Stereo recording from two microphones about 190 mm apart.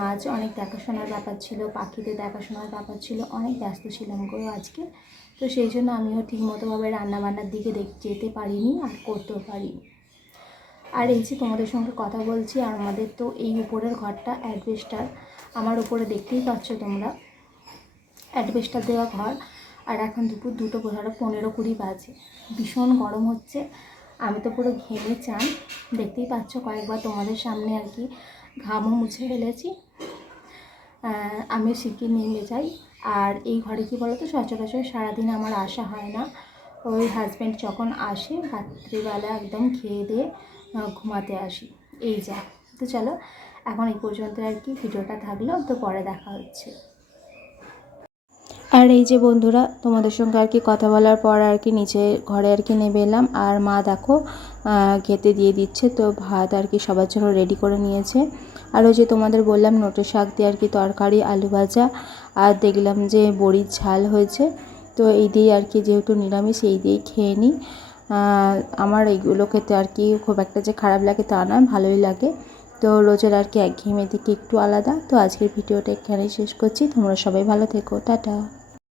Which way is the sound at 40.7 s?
Centre (ahead or behind).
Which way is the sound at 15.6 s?
Centre (ahead or behind).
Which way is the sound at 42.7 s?
Centre (ahead or behind).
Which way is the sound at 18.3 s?
Centre (ahead or behind).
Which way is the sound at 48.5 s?
30° left (ahead or behind).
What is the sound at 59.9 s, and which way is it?
A woman's voice, 20° left (ahead or behind).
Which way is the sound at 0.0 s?
Centre (ahead or behind).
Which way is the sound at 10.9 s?
Centre (ahead or behind).